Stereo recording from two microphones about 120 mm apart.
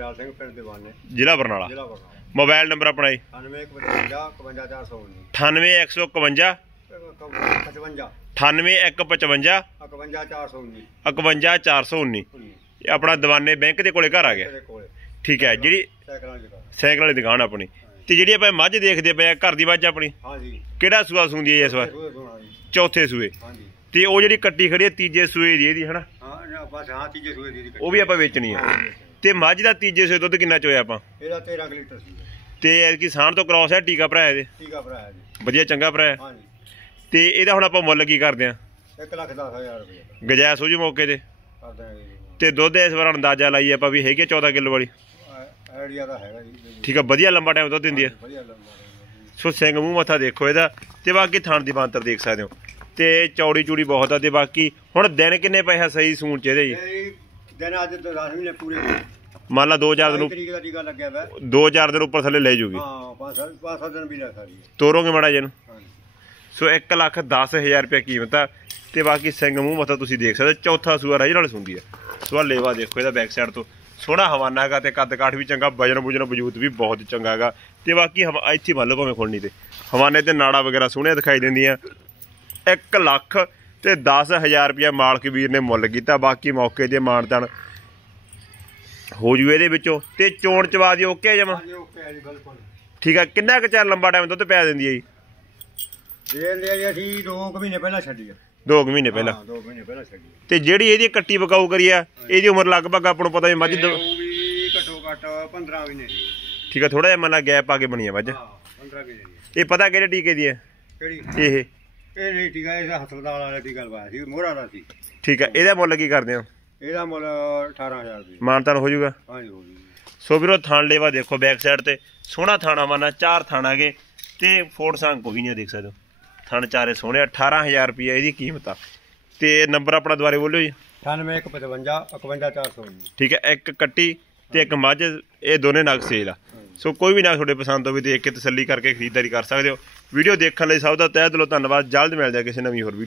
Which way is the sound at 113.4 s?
90° left.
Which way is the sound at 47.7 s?
15° left (ahead or behind).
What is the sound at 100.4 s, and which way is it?
A man's voice, centre (ahead or behind).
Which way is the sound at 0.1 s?
60° left (ahead or behind).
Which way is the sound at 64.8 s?
5° left (ahead or behind).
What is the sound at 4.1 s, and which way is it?
Speech, 30° left (ahead or behind).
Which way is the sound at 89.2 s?
15° left (ahead or behind).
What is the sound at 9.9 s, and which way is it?
A man's voice, 90° left.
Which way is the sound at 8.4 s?
10° left (ahead or behind).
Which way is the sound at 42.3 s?
20° left (ahead or behind).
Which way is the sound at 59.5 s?
15° left (ahead or behind).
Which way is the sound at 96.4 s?
25° left (ahead or behind).